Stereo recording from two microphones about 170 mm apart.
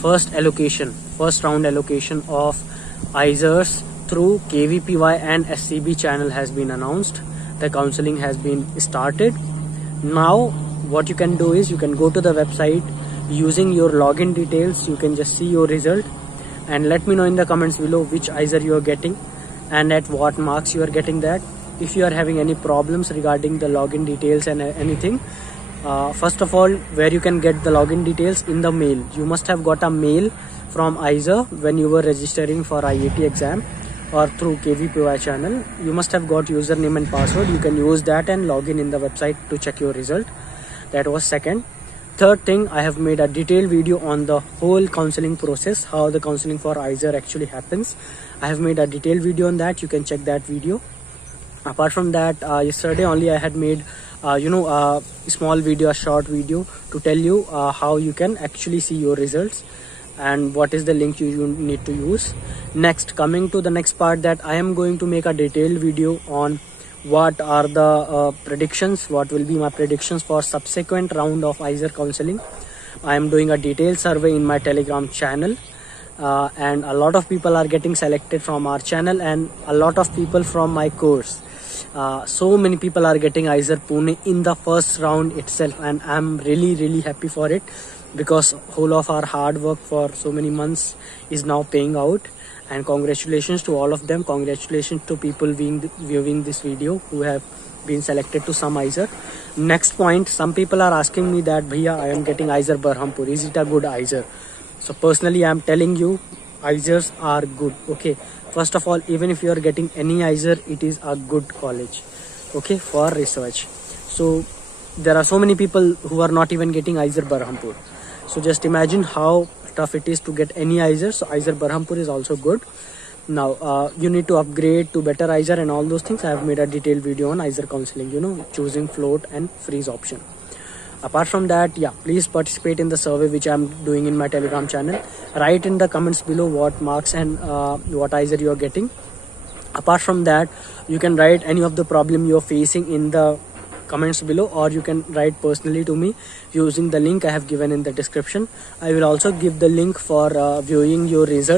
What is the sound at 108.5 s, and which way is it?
Speech, 5° left (ahead or behind).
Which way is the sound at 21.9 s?
5° left (ahead or behind).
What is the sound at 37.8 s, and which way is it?
Speech, 5° left (ahead or behind).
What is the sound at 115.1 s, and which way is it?
Speech, 10° left (ahead or behind).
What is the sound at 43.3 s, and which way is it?
A man's voice, 5° left (ahead or behind).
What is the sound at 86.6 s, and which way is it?
Speech, 5° left (ahead or behind).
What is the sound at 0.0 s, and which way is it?
Speech, 10° left (ahead or behind).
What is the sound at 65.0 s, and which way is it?
Speech, 10° left (ahead or behind).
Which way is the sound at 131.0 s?
5° left (ahead or behind).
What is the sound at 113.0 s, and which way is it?
Speech, 5° left (ahead or behind).